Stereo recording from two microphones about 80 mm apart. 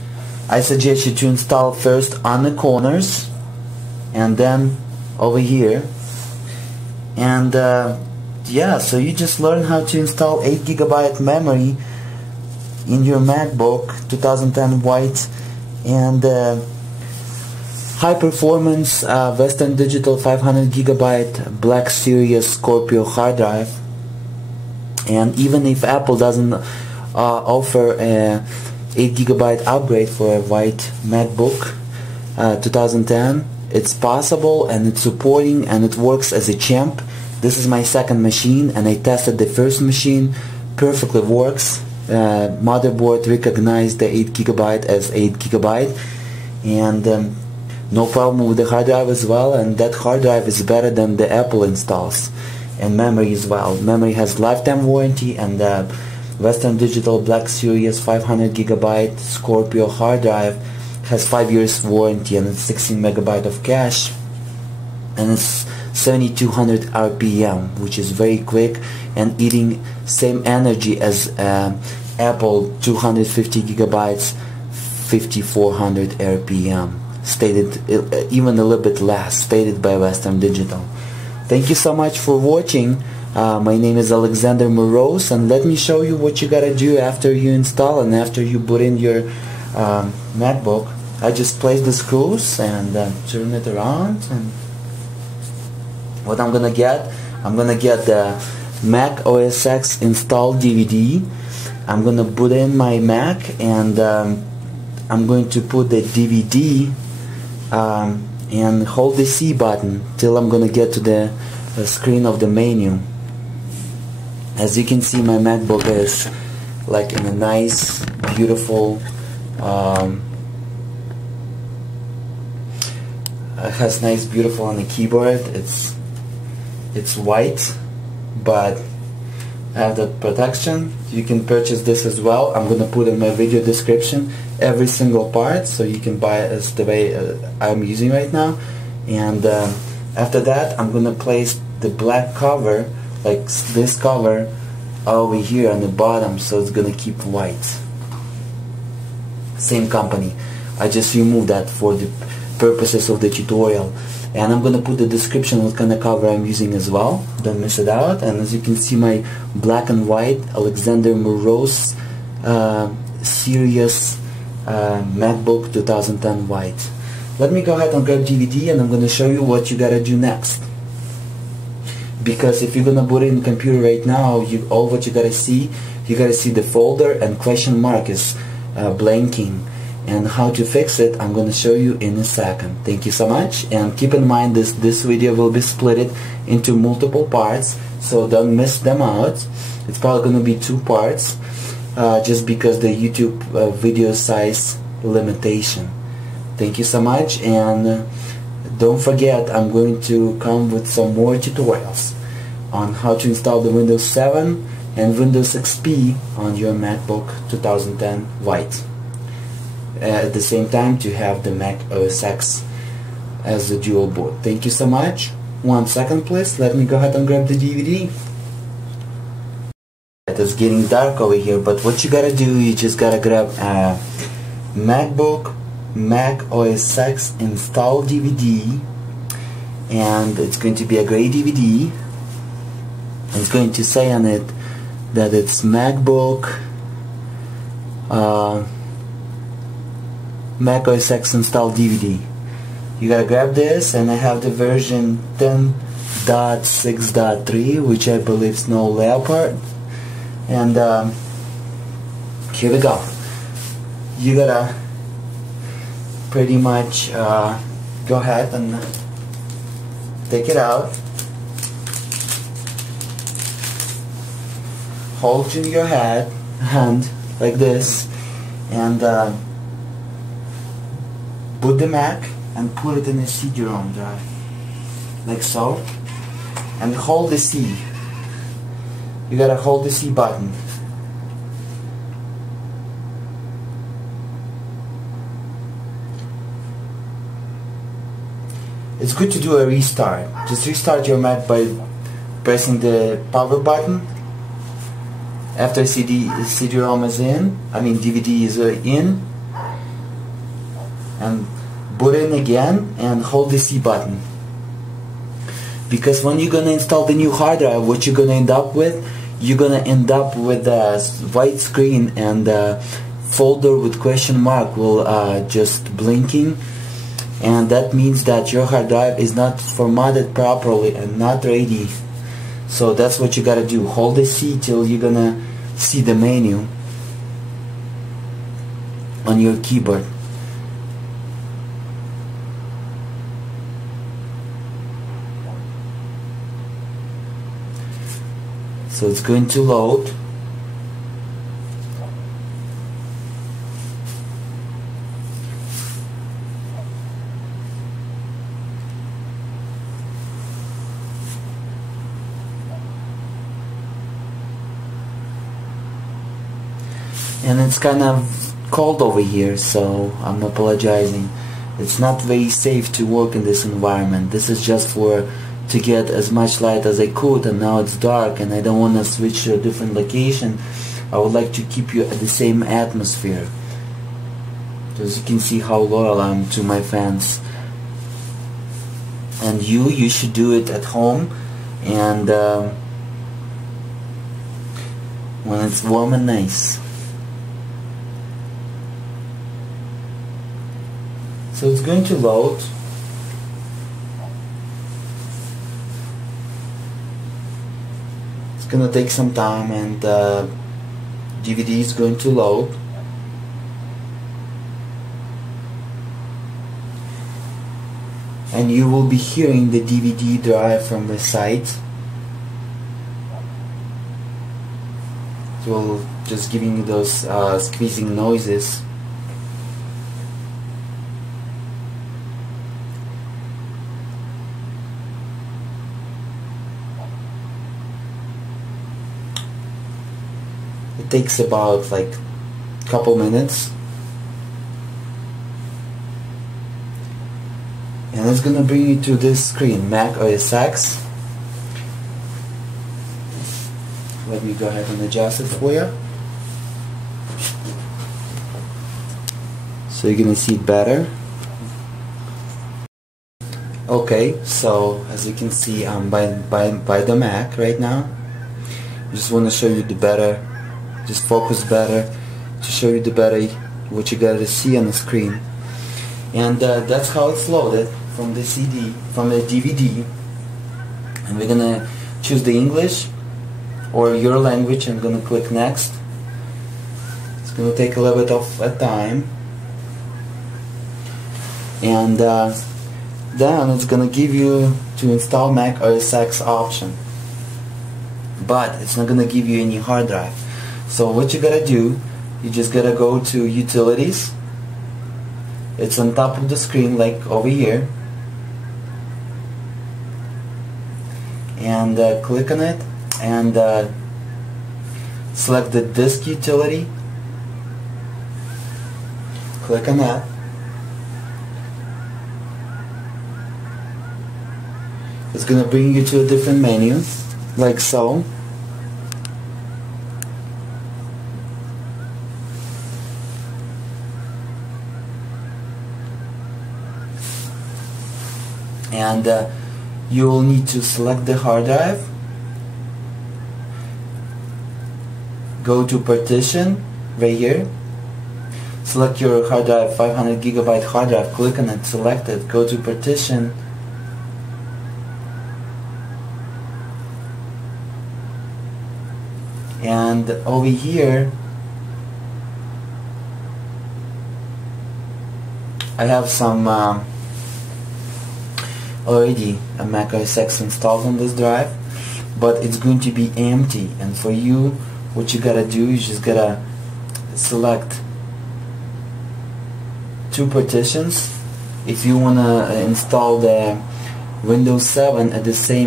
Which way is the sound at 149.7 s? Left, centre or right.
Centre.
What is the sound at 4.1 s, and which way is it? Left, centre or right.
Speech, centre.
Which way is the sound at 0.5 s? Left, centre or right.
Centre.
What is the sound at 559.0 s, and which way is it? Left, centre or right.
Speech, centre.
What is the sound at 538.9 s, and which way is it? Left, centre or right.
A man's voice, centre.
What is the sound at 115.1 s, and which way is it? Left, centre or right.
Speech, centre.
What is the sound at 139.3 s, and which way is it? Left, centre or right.
Speech, centre.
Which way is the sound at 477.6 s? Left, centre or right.
Centre.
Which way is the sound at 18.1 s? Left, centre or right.
Centre.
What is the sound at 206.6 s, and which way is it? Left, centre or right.
Speech, centre.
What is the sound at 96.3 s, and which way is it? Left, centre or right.
Speech, centre.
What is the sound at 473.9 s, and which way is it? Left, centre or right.
Speech, centre.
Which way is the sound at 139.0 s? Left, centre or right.
Centre.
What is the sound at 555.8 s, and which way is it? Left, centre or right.
Speech, centre.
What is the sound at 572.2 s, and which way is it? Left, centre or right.
Speech, centre.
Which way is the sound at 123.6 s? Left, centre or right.
Centre.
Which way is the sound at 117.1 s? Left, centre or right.
Centre.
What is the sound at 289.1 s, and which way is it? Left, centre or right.
Speech, centre.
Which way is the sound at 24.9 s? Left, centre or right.
Centre.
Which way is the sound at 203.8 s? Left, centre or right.
Centre.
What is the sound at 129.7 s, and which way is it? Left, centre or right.
Speech, centre.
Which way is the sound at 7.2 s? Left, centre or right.
Centre.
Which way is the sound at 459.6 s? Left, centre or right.
Centre.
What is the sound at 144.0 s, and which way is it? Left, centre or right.
Speech, centre.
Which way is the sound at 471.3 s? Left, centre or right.
Centre.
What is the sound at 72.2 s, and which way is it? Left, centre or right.
Speech, centre.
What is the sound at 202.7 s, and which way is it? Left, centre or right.
Speech, centre.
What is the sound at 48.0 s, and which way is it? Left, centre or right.
Speech, centre.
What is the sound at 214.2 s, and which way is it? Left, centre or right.
Speech, centre.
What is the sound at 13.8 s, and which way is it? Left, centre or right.
Speech, right.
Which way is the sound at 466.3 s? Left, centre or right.
Right.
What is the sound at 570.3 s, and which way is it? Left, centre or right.
Speech, centre.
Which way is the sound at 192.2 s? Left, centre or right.
Centre.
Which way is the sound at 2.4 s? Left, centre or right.
Centre.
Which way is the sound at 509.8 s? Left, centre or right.
Centre.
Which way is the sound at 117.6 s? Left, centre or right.
Centre.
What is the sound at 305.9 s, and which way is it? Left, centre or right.
Speech, centre.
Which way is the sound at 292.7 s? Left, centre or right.
Centre.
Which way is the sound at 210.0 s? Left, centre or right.
Centre.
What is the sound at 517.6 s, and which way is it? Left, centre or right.
Speech, centre.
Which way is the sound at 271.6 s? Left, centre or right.
Centre.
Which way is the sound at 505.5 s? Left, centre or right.
Centre.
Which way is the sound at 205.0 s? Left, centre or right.
Centre.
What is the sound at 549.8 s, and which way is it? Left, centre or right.
Speech, centre.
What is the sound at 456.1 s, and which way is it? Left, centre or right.
Speech, centre.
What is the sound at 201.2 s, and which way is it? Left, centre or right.
Speech, centre.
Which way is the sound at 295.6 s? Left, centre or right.
Centre.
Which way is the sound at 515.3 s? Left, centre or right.
Centre.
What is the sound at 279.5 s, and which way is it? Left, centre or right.
Speech, centre.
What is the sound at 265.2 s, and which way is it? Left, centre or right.
Speech, centre.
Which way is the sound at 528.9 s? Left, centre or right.
Centre.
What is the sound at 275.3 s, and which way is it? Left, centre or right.
Speech, centre.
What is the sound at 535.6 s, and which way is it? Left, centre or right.
A man's voice, centre.